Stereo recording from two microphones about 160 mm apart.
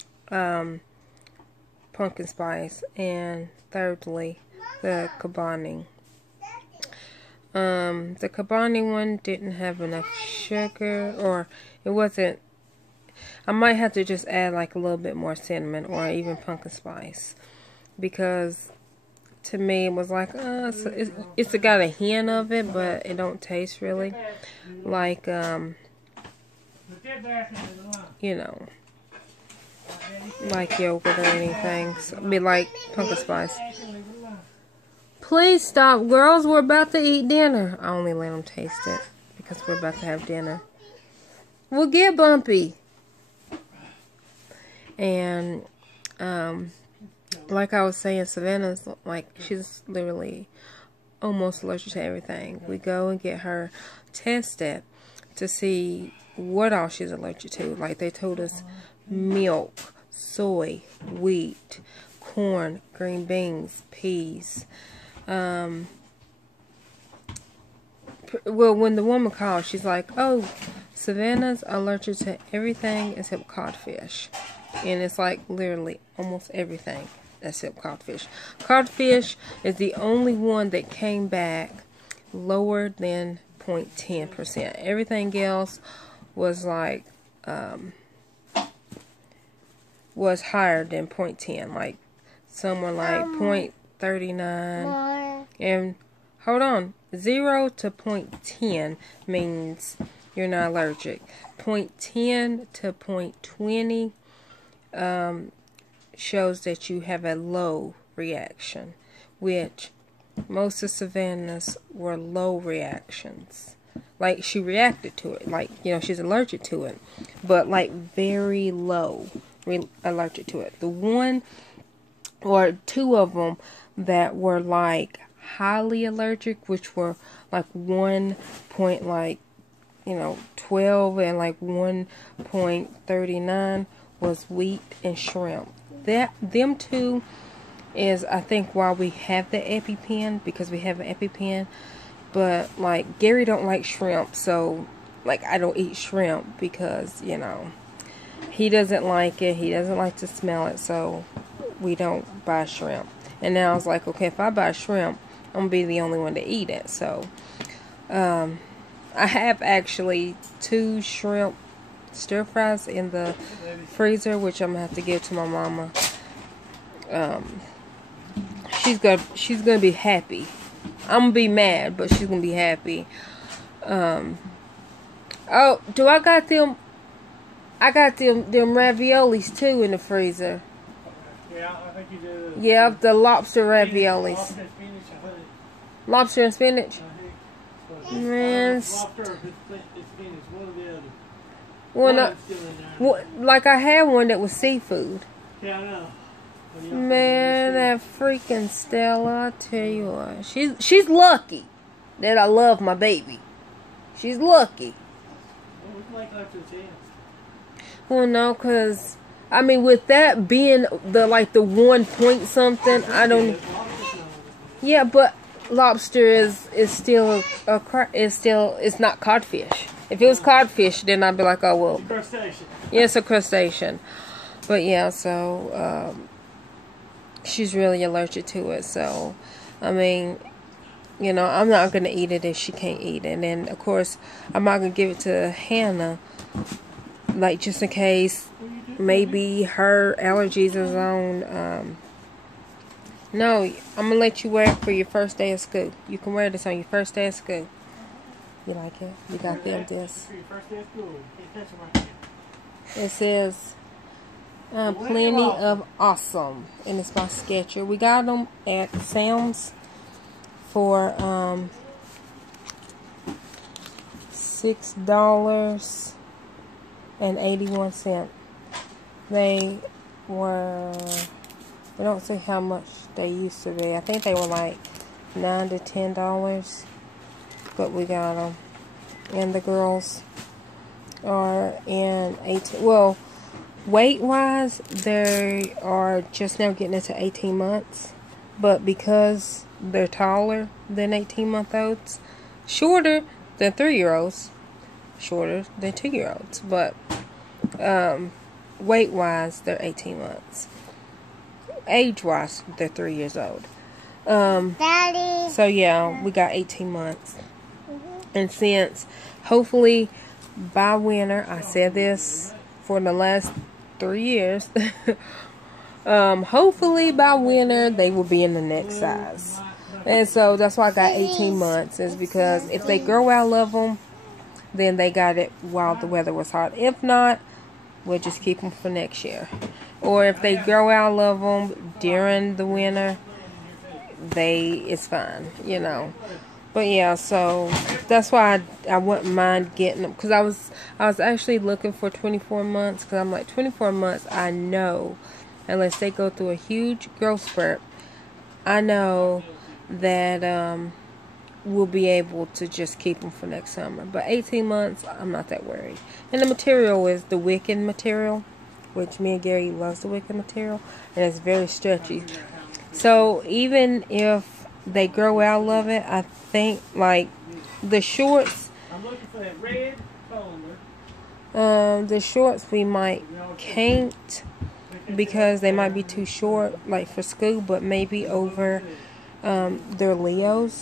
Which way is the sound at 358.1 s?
10° left (ahead or behind).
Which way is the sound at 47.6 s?
5° left (ahead or behind).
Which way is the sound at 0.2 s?
5° left (ahead or behind).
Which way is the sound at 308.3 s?
5° right (ahead or behind).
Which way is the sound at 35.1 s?
20° left (ahead or behind).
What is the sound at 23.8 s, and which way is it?
Speech, 5° left (ahead or behind).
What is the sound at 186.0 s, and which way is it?
A woman's voice, 15° left (ahead or behind).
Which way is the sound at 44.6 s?
10° left (ahead or behind).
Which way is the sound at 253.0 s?
30° left (ahead or behind).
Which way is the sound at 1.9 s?
5° left (ahead or behind).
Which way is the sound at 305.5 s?
5° right (ahead or behind).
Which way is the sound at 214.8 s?
15° left (ahead or behind).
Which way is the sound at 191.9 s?
15° left (ahead or behind).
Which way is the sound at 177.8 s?
15° left (ahead or behind).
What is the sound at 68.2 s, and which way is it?
A woman's voice, centre (ahead or behind).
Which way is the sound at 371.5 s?
15° left (ahead or behind).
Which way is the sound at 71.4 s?
5° left (ahead or behind).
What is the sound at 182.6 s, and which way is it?
A woman's voice, 15° left (ahead or behind).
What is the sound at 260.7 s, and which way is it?
Speech, 25° left (ahead or behind).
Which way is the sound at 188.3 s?
5° left (ahead or behind).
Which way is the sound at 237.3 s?
5° right (ahead or behind).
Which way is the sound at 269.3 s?
30° left (ahead or behind).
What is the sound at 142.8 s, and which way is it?
Speech, 5° left (ahead or behind).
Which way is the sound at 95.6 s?
5° left (ahead or behind).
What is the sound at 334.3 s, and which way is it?
Speech, 5° left (ahead or behind).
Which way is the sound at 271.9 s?
20° left (ahead or behind).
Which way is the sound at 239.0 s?
15° left (ahead or behind).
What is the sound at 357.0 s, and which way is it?
Speech, 15° right (ahead or behind).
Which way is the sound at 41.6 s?
20° left (ahead or behind).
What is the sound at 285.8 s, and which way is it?
Speech, 5° left (ahead or behind).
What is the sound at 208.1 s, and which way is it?
A woman's voice, 10° left (ahead or behind).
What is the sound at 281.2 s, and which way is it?
Speech, 20° left (ahead or behind).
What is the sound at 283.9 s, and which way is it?
Speech, 5° left (ahead or behind).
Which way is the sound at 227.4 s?
5° right (ahead or behind).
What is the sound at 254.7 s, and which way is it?
A woman's voice, 25° left (ahead or behind).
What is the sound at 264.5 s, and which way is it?
Speech, 25° left (ahead or behind).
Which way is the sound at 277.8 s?
15° left (ahead or behind).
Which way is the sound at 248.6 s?
25° left (ahead or behind).